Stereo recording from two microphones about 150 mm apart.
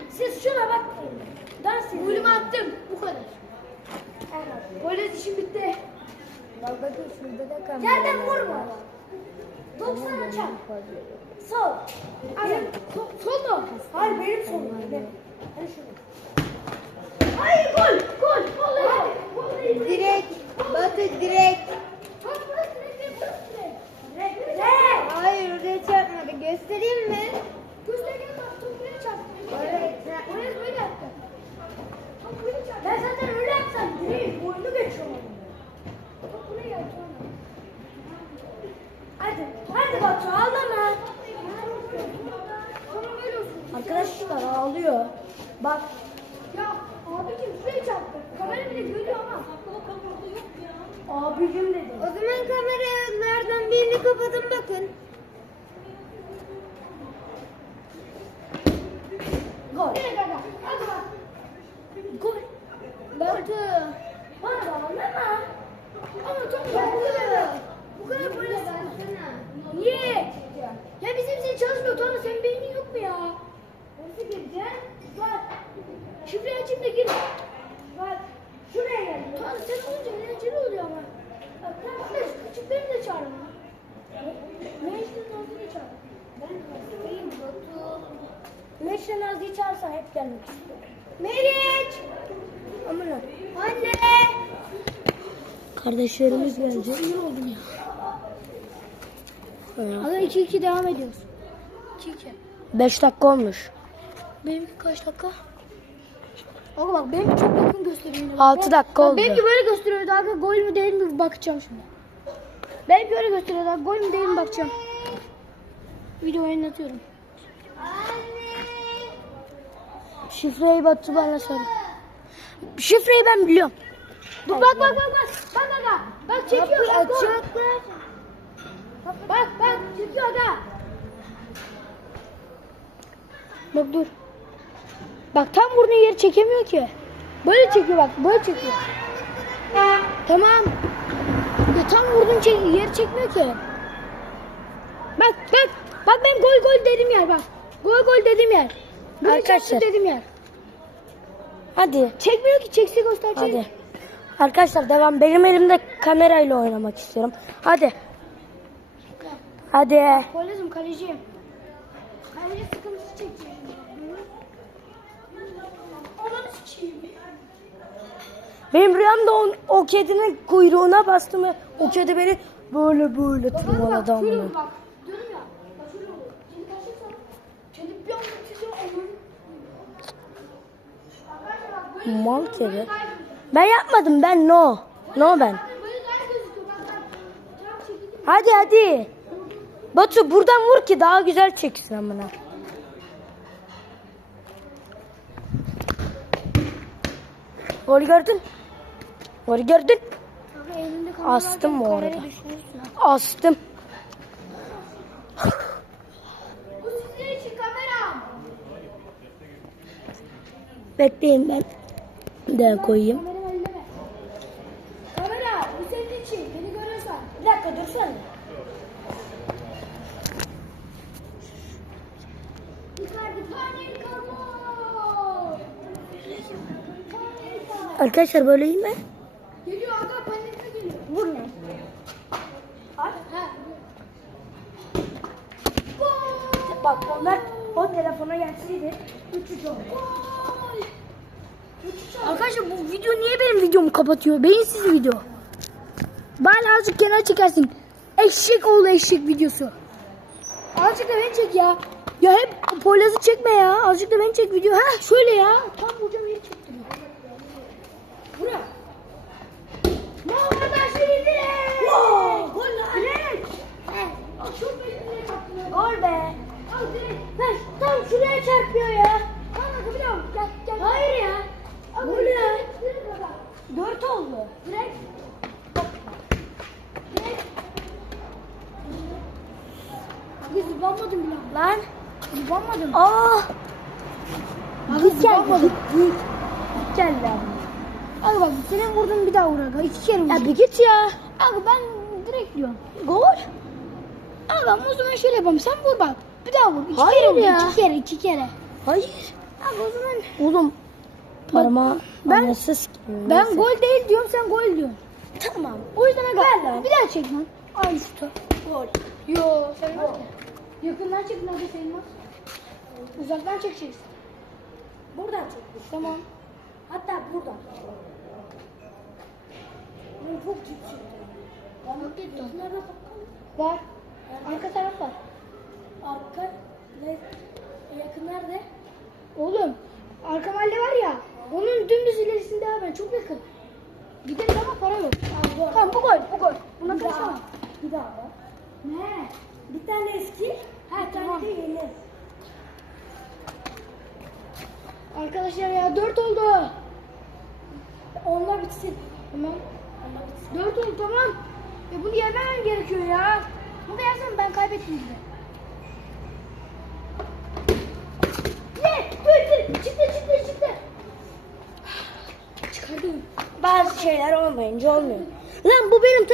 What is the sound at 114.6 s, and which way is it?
Speech, 15° left (ahead or behind).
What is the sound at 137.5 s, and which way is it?
A woman's voice, 60° left (ahead or behind).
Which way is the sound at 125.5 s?
30° right (ahead or behind).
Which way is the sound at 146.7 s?
90° left.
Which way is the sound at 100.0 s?
5° right (ahead or behind).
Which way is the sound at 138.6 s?
35° left (ahead or behind).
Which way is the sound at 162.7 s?
55° right (ahead or behind).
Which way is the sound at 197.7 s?
15° right (ahead or behind).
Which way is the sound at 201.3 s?
10° right (ahead or behind).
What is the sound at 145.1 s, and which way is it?
A woman's voice, 45° left (ahead or behind).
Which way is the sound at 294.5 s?
35° left (ahead or behind).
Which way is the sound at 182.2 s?
15° left (ahead or behind).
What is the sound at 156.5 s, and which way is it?
A woman's voice, 25° left (ahead or behind).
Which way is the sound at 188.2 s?
15° right (ahead or behind).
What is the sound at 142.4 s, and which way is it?
Speech, centre (ahead or behind).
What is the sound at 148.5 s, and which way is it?
Speech, 90° left.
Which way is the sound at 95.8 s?
40° right (ahead or behind).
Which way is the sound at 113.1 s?
15° right (ahead or behind).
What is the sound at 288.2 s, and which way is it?
Speech, 30° left (ahead or behind).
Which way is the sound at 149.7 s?
60° left (ahead or behind).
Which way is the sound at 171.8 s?
60° right (ahead or behind).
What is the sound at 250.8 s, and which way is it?
A woman's voice, 20° left (ahead or behind).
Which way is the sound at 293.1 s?
25° left (ahead or behind).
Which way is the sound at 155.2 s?
15° left (ahead or behind).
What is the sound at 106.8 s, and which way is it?
Speech, 20° left (ahead or behind).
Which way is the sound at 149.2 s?
75° left (ahead or behind).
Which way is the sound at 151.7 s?
40° left (ahead or behind).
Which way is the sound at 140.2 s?
60° left (ahead or behind).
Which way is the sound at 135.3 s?
40° left (ahead or behind).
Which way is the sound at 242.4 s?
Centre (ahead or behind).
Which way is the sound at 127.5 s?
90° left.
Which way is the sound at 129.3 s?
60° left (ahead or behind).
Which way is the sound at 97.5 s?
25° right (ahead or behind).